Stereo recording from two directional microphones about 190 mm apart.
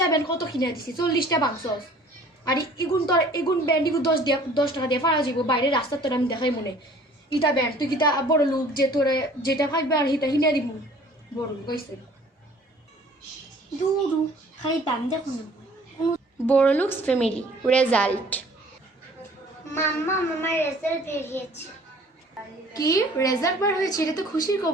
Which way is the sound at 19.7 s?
15° left (ahead or behind).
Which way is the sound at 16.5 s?
10° left (ahead or behind).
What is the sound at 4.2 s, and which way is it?
A woman's voice, 25° left (ahead or behind).